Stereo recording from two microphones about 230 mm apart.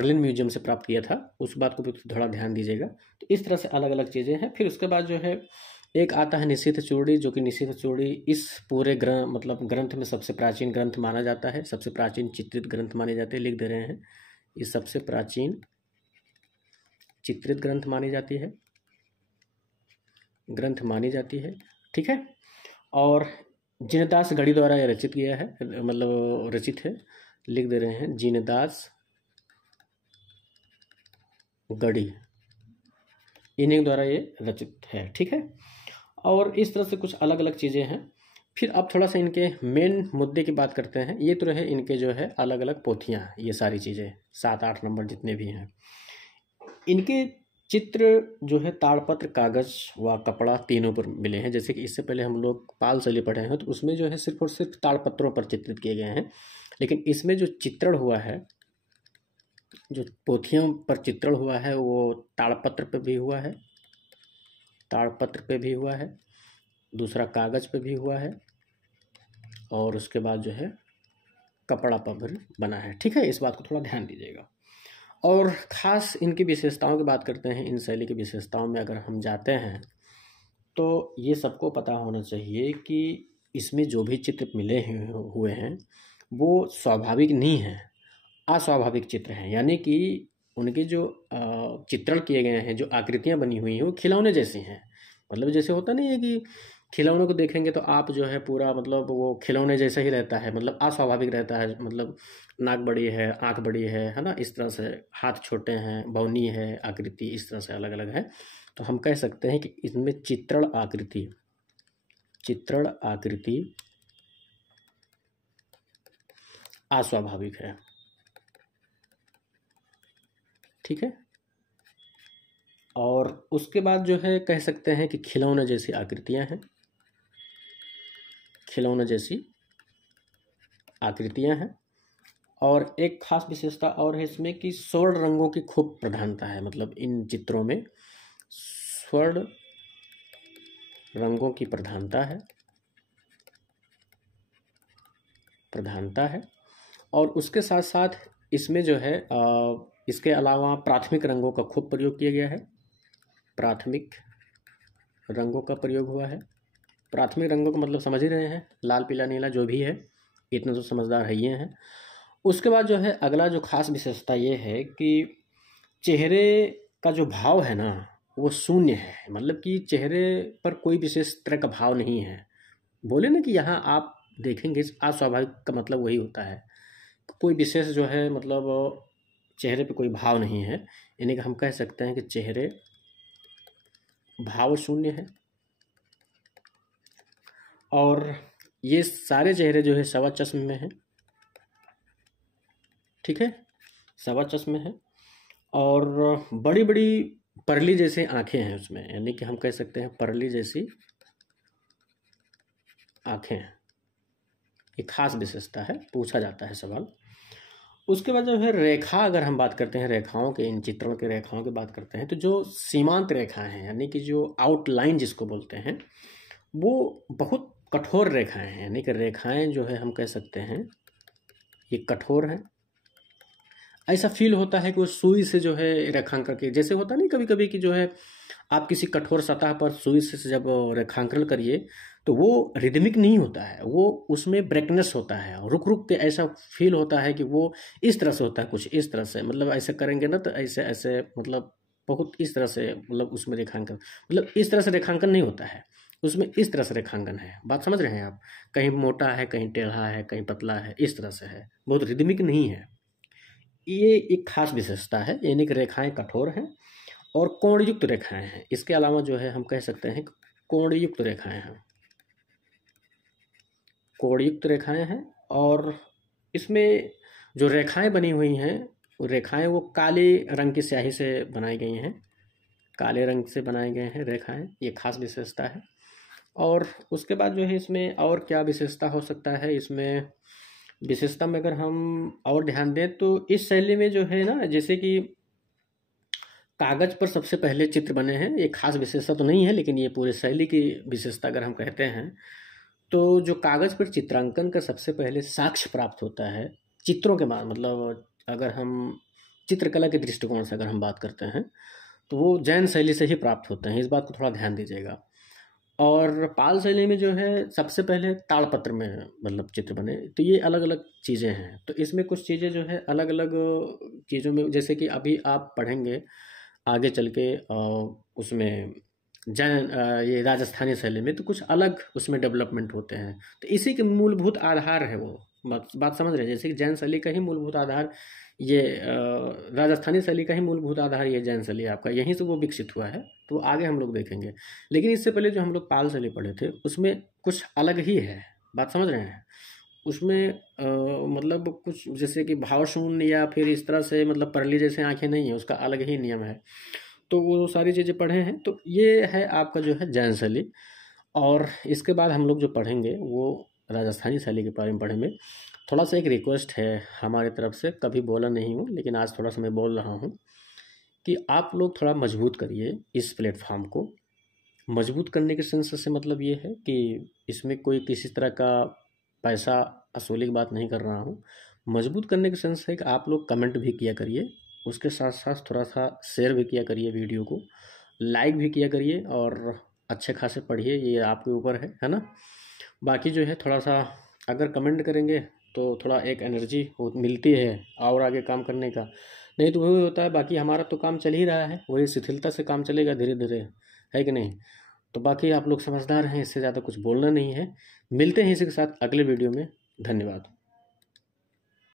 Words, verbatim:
Berlin museum से प्राप्त किया था, उस बात को भी थोड़ा ध्यान दीजिएगा। तो इस तरह से अलग अलग चीज़ें हैं। फिर उसके बाद जो है एक आता है निशीथ चूड़ी, जो कि निशीथ चूड़ी इस पूरे ग्रंथ मतलब ग्रंथ में सबसे प्राचीन ग्रंथ माना जाता है, सबसे प्राचीन चित्रित ग्रंथ माने जाते हैं। लिख दे रहे हैं, ये सबसे प्राचीन चित्रित ग्रंथ मानी जाती है ग्रंथ मानी जाती है ठीक है। और जिनदास गढ़ी द्वारा यह रचित किया है, मतलब रचित है। लिख दे रहे हैं, जिनदास गढ़ी इन्हीं द्वारा ये रचित है ठीक है। और इस तरह से कुछ अलग अलग चीज़ें हैं। फिर अब थोड़ा सा इनके मेन मुद्दे की बात करते हैं। ये तो रहे इनके जो है अलग अलग पोथियाँ, ये सारी चीज़ें सात आठ नंबर जितने भी हैं। इनके चित्र जो है ताड़पत्र, कागज़ व कपड़ा तीनों पर मिले हैं। जैसे कि इससे पहले हम लोग पाल शैली पढ़े हैं, तो उसमें जो है सिर्फ और सिर्फ ताड़पत्रों पर चित्रित किए गए हैं। लेकिन इसमें जो चित्रण हुआ है, जो पोथियों पर चित्रण हुआ है, वो ताड़पत्र पे भी हुआ है, ताड़पत्र पे भी हुआ है, दूसरा कागज़ पे भी हुआ है, और उसके बाद जो है कपड़ा पर भी बना है ठीक है। इस बात को थोड़ा ध्यान दीजिएगा। और ख़ास इनकी विशेषताओं की बात करते हैं। इन शैली की विशेषताओं में अगर हम जाते हैं तो ये सबको पता होना चाहिए कि इसमें जो भी चित्र मिले हुए हैं वो स्वाभाविक नहीं हैं, अस्वाभाविक चित्र हैं। यानी कि उनके जो चित्रण किए गए हैं, जो आकृतियां बनी हुई हैं, वो खिलौने जैसी हैं। मतलब जैसे होता नहीं है कि खिलौनों को देखेंगे तो आप जो है पूरा मतलब वो खिलौने जैसा ही रहता है, मतलब अस्वाभाविक रहता है। मतलब नाक बड़ी है, आंख बड़ी है है ना, इस तरह से हाथ छोटे हैं, बौनी है, आकृति इस तरह से अलग अलग है। तो हम कह सकते हैं कि इसमें चित्रण आकृति चित्रण आकृति अस्वाभाविक है ठीक है। और उसके बाद जो है कह सकते हैं कि खिलौने जैसी आकृतियां हैं, खिलौने जैसी आकृतियां हैं। और एक खास विशेषता और है इसमें कि स्वर्ण रंगों की खूब प्रधानता है। मतलब इन चित्रों में स्वर्ण रंगों की प्रधानता है प्रधानता है और उसके साथ साथ इसमें जो है आ, इसके अलावा प्राथमिक रंगों का खूब प्रयोग किया गया है। प्राथमिक रंगों का प्रयोग हुआ है। प्राथमिक रंगों का मतलब समझ ही रहे हैं, लाल पीला नीला जो भी है, इतना तो समझदार है ये हैं। उसके बाद जो है अगला जो खास विशेषता ये है कि चेहरे का जो भाव है ना वो शून्य है। मतलब कि चेहरे पर कोई विशेष तरह का भाव नहीं है। बोले ना कि यहाँ आप देखेंगे अस्वाभाविक का मतलब वही होता है, कोई विशेष जो है मतलब चेहरे पे कोई भाव नहीं है। यानी कि हम कह सकते हैं कि चेहरे भाव शून्य है। और ये सारे चेहरे जो है सवा चश्म में हैं ठीक है, सवा चश्म में है। और बड़ी बड़ी परली जैसी आंखें हैं उसमें, यानी कि हम कह सकते हैं परली जैसी आंखें हैं एक खास विशेषता है, पूछा जाता है सवाल। उसके बाद जो है रेखा, अगर हम बात करते हैं रेखाओं के, इन चित्रण के रेखाओं की बात करते हैं, तो जो सीमांत रेखाएं हैं यानी कि जो आउटलाइन जिसको बोलते हैं, वो बहुत कठोर रेखाएं हैं। यानी कि रेखाएं जो है हम कह सकते हैं ये कठोर हैं। ऐसा फील होता है कि वो सुई से जो है रेखांकन के, जैसे होता नहीं कभी कभी कि जो है आप किसी कठोर सतह पर सुई से जब रेखांकन करिए तो वो रिदमिक नहीं होता है, वो उसमें ब्रेकनेस होता है, रुक रुक के ऐसा फील होता है कि वो इस तरह से होता है, कुछ इस तरह से, मतलब ऐसे करेंगे ना तो ऐसे ऐसे मतलब बहुत इस तरह से, मतलब उसमें रेखांकन मतलब इस तरह से रेखांकन नहीं होता है, उसमें इस तरह से रेखांकन है। बात समझ रहे हैं आप? कहीं मोटा है, कहीं टेढ़ा है, कहीं पतला है, इस तरह से है, बहुत रिदमिक नहीं है। ये एक खास विशेषता है, यानी कि रेखाएं कठोर हैं और कोणयुक्त रेखाएं हैं। इसके अलावा जो है हम कह सकते हैं कोणयुक्त रेखाएं हैं, कोणयुक्त रेखाएं हैं। और इसमें जो रेखाएं बनी हुई हैं, वो रेखाएं वो काले रंग की स्याही से बनाई गई हैं, काले रंग से बनाए गए हैं रेखाएं, ये खास विशेषता है। और उसके बाद जो है इसमें और क्या विशेषता हो सकता है, इसमें विशेषता में अगर हम और ध्यान दें तो इस शैली में जो है ना, जैसे कि कागज पर सबसे पहले चित्र बने हैं, ये खास विशेषता तो नहीं है लेकिन ये पूरे शैली की विशेषता अगर हम कहते हैं तो जो कागज पर चित्रांकन का सबसे पहले साक्ष्य प्राप्त होता है चित्रों के बाद, मतलब अगर हम चित्रकला के दृष्टिकोण से अगर हम बात करते हैं तो वो जैन शैली से ही प्राप्त होते हैं, इस बात को थोड़ा ध्यान दीजिएगा। और पाल शैली में जो है सबसे पहले ताड़पत्र में मतलब चित्र बने, तो ये अलग अलग चीज़ें हैं। तो इसमें कुछ चीज़ें जो है अलग अलग चीज़ों में, जैसे कि अभी आप पढ़ेंगे आगे चल के उसमें जैन ये राजस्थानी शैली में, तो कुछ अलग उसमें डेवलपमेंट होते हैं। तो इसी के मूलभूत आधार है वो, बात बात समझ रहे हैं? जैसे कि जैन शैली का ही मूलभूत आधार ये राजस्थानी शैली का ही मूलभूत आधार ये जैन शैली आपका, यहीं से वो विकसित हुआ है, तो आगे हम लोग देखेंगे। लेकिन इससे पहले जो हम लोग पाल शैली पढ़े थे उसमें कुछ अलग ही है, बात समझ रहे हैं? उसमें आ, मतलब कुछ जैसे कि भावशून्य या फिर इस तरह से मतलब परली जैसे आंखें नहीं है, उसका अलग ही नियम है। तो वो सारी चीज़ें पढ़े हैं। तो ये है आपका जो है जैन शैली। और इसके बाद हम लोग जो पढ़ेंगे वो राजस्थानी शैली के बारे में पढ़ेंगे। थोड़ा सा एक रिक्वेस्ट है हमारी तरफ से, कभी बोला नहीं हूँ लेकिन आज थोड़ा सा मैं बोल रहा हूँ कि आप लोग थोड़ा मजबूत करिए इस प्लेटफॉर्म को। मजबूत करने के सेंस से मतलब ये है कि इसमें कोई किसी तरह का पैसा वसूली की बात नहीं कर रहा हूँ। मजबूत करने के सेंस है कि आप लोग कमेंट भी किया करिए, उसके साथ साथ थोड़ा सा शेयर भी किया करिए, वीडियो को लाइक भी किया करिए और अच्छे खासे पढ़िए, ये आपके ऊपर है है ना। बाकी जो है थोड़ा सा अगर कमेंट करेंगे तो थोड़ा एक एनर्जी मिलती है और आगे काम करने का, नहीं तो वही होता है। बाकी हमारा तो काम चल ही रहा है, वही शिथिलता से काम चलेगा धीरे धीरे, है कि नहीं? तो बाकी आप लोग समझदार हैं, इससे ज़्यादा कुछ बोलना नहीं है। मिलते हैं इसी के साथ अगले वीडियो में। धन्यवाद।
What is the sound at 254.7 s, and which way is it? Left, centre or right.
Speech, left.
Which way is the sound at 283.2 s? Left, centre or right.
Left.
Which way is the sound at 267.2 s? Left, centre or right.
Left.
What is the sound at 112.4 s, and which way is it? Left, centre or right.
Speech, left.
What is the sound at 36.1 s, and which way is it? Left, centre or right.
Speech, left.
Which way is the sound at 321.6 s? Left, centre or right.
Left.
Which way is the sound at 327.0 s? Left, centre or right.
Left.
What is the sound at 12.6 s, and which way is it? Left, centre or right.
Speech, left.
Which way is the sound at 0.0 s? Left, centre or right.
Left.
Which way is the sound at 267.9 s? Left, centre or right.
Left.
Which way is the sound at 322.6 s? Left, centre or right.
Left.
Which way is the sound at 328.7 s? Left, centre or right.
Left.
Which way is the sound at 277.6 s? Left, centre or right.
Left.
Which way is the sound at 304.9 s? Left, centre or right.
Left.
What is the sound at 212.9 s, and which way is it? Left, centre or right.
Speech, left.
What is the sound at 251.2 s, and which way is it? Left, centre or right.
Speech, left.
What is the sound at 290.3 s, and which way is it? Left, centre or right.
Speech, left.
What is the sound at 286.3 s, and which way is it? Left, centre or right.
Clicking, left.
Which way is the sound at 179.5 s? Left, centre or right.
Left.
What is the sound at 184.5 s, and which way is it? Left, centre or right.
Speech, left.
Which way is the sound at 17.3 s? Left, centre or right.
Left.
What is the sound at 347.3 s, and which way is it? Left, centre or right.
Speech, left.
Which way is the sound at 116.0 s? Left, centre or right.
Left.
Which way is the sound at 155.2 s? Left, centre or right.
Left.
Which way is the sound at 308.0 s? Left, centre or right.
Left.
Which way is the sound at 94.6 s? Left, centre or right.
Left.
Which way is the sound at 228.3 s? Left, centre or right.
Left.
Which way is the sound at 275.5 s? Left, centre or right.
Left.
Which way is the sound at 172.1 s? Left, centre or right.
Left.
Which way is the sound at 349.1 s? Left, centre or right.
Left.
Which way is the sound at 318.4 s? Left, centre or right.
Left.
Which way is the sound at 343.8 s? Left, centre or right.
Left.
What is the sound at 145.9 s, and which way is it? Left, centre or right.
Speech, left.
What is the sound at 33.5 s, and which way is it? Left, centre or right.
Speech, left.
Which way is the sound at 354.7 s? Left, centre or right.
Left.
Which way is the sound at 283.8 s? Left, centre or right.
Left.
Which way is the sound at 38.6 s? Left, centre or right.
Left.